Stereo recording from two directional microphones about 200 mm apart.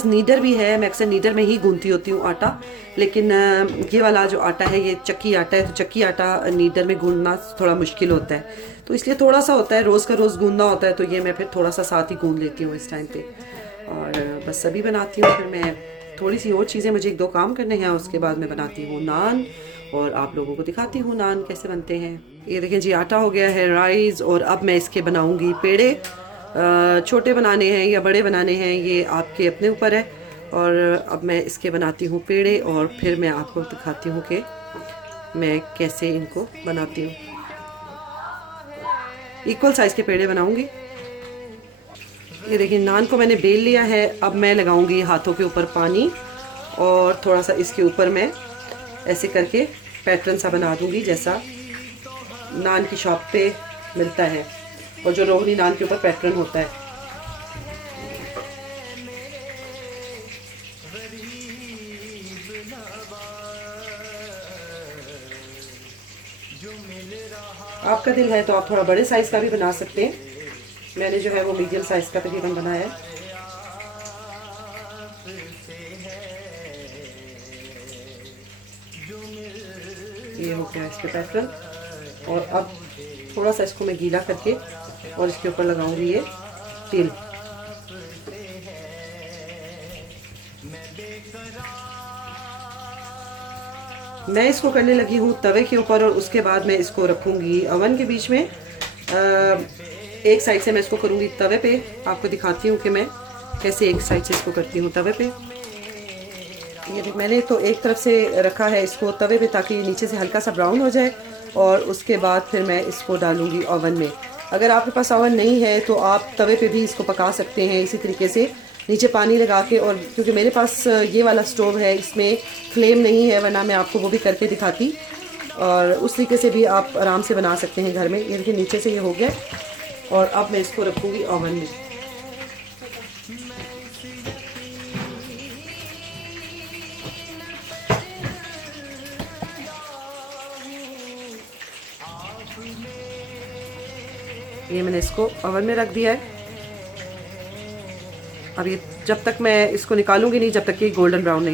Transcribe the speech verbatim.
नीडर भी है, मैं अक्सर नीडर में ही गूंथती होती हूँ आटा, लेकिन ये वाला जो आटा है ये चक्की आटा है, तो चक्की आटा नीडर में गूंदना थोड़ा मुश्किल होता है, तो इसलिए थोड़ा सा होता है, रोज़ का रोज़ गूंदना होता है, तो ये मैं फिर थोड़ा सा साथ ही गूंद लेती हूँ इस टाइम पे। और बस सभी बनाती हूँ, फिर मैं थोड़ी सी और चीज़ें, मुझे एक दो काम करने हैं, उसके बाद मैं बनाती हूँ नान और आप लोगों को दिखाती हूँ नान कैसे बनते हैं। ये देखें जी आटा हो गया है राइस, और अब मैं इसके बनाऊँगी पेड़े। छोटे बनाने हैं या बड़े बनाने हैं ये आपके अपने ऊपर है, और अब मैं इसके बनाती हूँ पेड़े, और फिर मैं आपको दिखाती हूँ कि मैं कैसे इनको बनाती हूँ। इक्वल साइज़ के पेड़े बनाऊँगी। ये देखिए नान को मैंने बेल लिया है, अब मैं लगाऊंगी हाथों के ऊपर पानी, और थोड़ा सा इसके ऊपर मैं ऐसे करके पैटर्न सा बना दूंगी जैसा नान की शॉप पे मिलता है, और जो रोगनी नान के ऊपर पैटर्न होता है। आपका दिल है तो आप थोड़ा बड़े साइज़ का भी बना सकते हैं, मैंने जो है वो मीडियम साइज़ का तकरीबन बनाया है। ये हो गया इसके पैटर्न, और अब थोड़ा सा इसको मैं गीला करके और इसके ऊपर लगाऊंगी ये तिल। मैं इसको करने लगी हूँ तवे के ऊपर, और उसके बाद मैं इसको रखूँगी अवन के बीच में। आ, एक साइड से मैं इसको करूँगी तवे पे, आपको दिखाती हूँ कि मैं कैसे एक साइड से इसको करती हूँ तवे पे। ये देख मैंने तो एक तरफ से रखा है इसको तवे पे ताकि नीचे से हल्का सा ब्राउन हो जाए, और उसके बाद फिर मैं इसको डालूँगी ओवन में। अगर आपके पास ओवन नहीं है तो आप तवे पे भी इसको पका सकते हैं इसी तरीके से, नीचे पानी लगा के। और क्योंकि मेरे पास ये वाला स्टोव है इसमें फ्लेम नहीं है, वरना मैं आपको वो भी करके दिखाती, और उस तरीके से भी आप आराम से बना सकते हैं घर में। ये देखिए नीचे से ये हो गया, और अब मैं इसको रखूँगी ओवन में। ये मैंने इसको ओवन में रख दिया है। अब ये जब तक मैं इसको निकालूंगी नहीं जब तक कि गोल्डन ब्राउन नहीं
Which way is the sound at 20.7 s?
45° right (ahead or behind).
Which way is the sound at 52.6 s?
45° right (ahead or behind).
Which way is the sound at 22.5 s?
50° right (ahead or behind).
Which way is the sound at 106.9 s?
15° right (ahead or behind).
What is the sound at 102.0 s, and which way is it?
A woman's voice, 55° right (ahead or behind).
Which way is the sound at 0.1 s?
50° right (ahead or behind).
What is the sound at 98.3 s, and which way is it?
A woman's voice, 55° right (ahead or behind).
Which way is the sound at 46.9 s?
50° right (ahead or behind).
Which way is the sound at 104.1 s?
50° right (ahead or behind).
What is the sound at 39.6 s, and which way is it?
Speech, 50° right (ahead or behind).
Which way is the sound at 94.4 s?
50° right (ahead or behind).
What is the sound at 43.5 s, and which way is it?
Speech, 50° right (ahead or behind).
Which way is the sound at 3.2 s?
50° right (ahead or behind).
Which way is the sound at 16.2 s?
50° right (ahead or behind).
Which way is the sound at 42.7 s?
50° right (ahead or behind).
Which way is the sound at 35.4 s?
50° right (ahead or behind).